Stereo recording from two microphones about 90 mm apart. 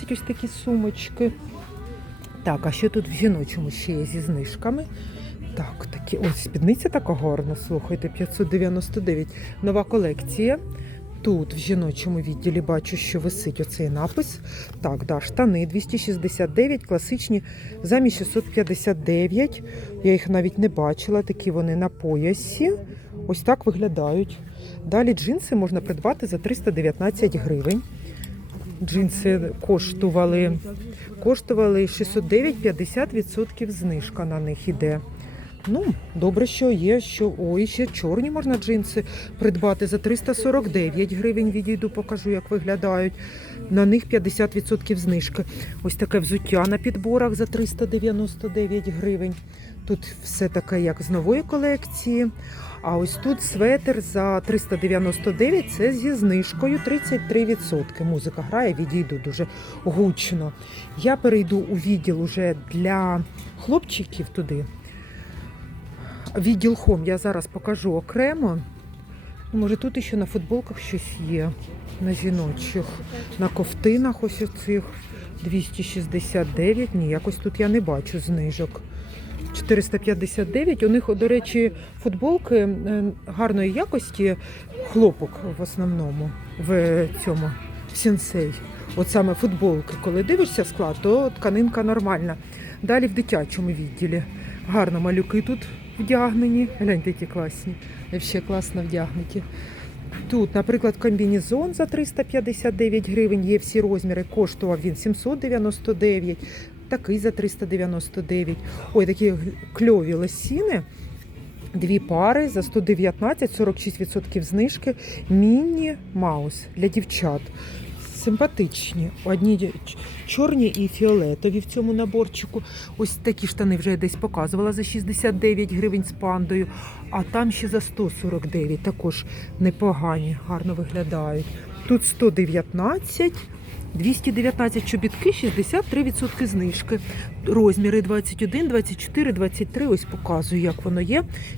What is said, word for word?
Ось такі сумочки. Так, а що тут в жіночому ще є зі знижками? Так, такі, ось спідниця така гарна, слухайте, п'ятсот дев'яносто дев'ять. Нова колекція. Тут в жіночому відділі бачу, що висить оцей напис. Так, да, штани двісті шістдесят дев'ять, класичні, замість шістсот п'ятдесят дев'ять. Я їх навіть не бачила, такі вони на поясі. Ось так виглядають. Далі джинси можна придбати за триста дев'ятнадцять гривень. Джинси коштували, коштували шістсот дев'ять, п'ятдесят відсотків знижка на них іде. Ну, добре, що є, що, ой, ще чорні можна джинси придбати за триста сорок дев'ять гривень. Відійду, покажу, як виглядають. На них п'ятдесят відсотків знижки. Ось таке взуття на підборах за триста дев'яносто дев'ять гривень. Тут все таке, як з нової колекції. А ось тут светр за триста дев'яносто дев'ять, це зі знижкою тридцять три відсотки. Музика грає, відійду дуже гучно. Я перейду у відділ уже для хлопчиків туди. Відділ Хом я зараз покажу окремо. Може тут ще на футболках щось є, на жіночих, на ковтинах ось оцих двісті шістдесят дев'ять, ні, якось тут я не бачу знижок. чотириста п'ятдесят дев'ять, у них, до речі, футболки гарної якості, хлопок в основному, в цьому, в сенсей. От саме футболки, коли дивишся склад, то тканинка нормальна. Далі в дитячому відділі. Гарно малюки тут вдягнені. Гляньте, які класні. Ще класно вдягнуті. Тут, наприклад, комбінезон за триста п'ятдесят дев'ять гривень. Є всі розміри. Коштував він сімсот дев'яносто дев'ять. Такий за триста дев'яносто дев'ять. Ой, такі кльові лосіни. Дві пари за сто дев'ятнадцять, сорок шість відсотків знижки. Міні Маус для дівчат. Симпатичні. Одні чорні і фіолетові в цьому наборчику. Ось такі штани вже я десь показувала за шістдесят дев'ять гривень з пандою. А там ще за сто сорок дев'ять. Також непогані, гарно виглядають. Тут сто дев'ятнадцять, двісті дев'ятнадцять чобітки, шістдесят три відсотки знижки. Розміри двадцять один, двадцять чотири, двадцять три. Ось показую, як воно є.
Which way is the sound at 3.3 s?
35° left (ahead or behind).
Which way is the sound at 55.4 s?
35° left (ahead or behind).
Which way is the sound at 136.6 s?
25° left (ahead or behind).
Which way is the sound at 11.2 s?
50° left (ahead or behind).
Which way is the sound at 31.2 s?
35° left (ahead or behind).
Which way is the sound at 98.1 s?
40° left (ahead or behind).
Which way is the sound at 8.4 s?
40° left (ahead or behind).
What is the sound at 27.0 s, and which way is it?
Speech, 35° left (ahead or behind).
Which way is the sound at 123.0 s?
40° left (ahead or behind).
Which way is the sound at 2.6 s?
20° left (ahead or behind).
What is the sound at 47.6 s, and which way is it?
Speech, 60° left (ahead or behind).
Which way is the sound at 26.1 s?
10° left (ahead or behind).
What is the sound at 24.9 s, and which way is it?
Speech, 30° left (ahead or behind).